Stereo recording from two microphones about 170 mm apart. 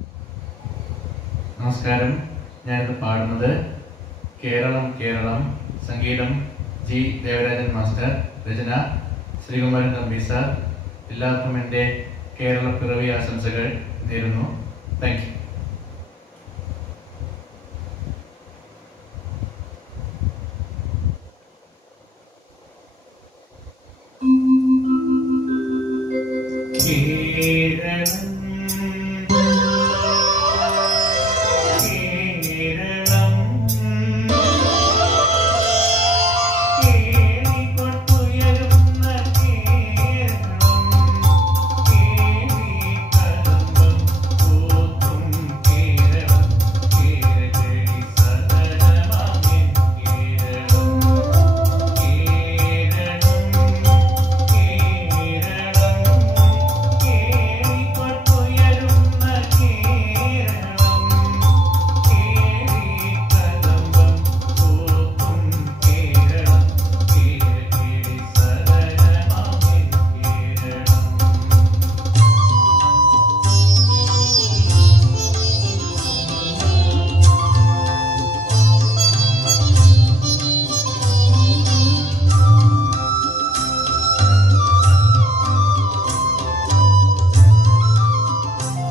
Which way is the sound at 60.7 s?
45° right (ahead or behind).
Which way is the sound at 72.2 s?
45° right (ahead or behind).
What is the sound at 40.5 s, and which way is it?
Music, 45° right (ahead or behind).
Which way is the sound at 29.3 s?
45° right (ahead or behind).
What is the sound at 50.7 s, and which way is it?
Music, 45° right (ahead or behind).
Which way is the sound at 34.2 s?
45° right (ahead or behind).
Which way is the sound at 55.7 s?
45° right (ahead or behind).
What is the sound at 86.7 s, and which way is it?
Music, 45° right (ahead or behind).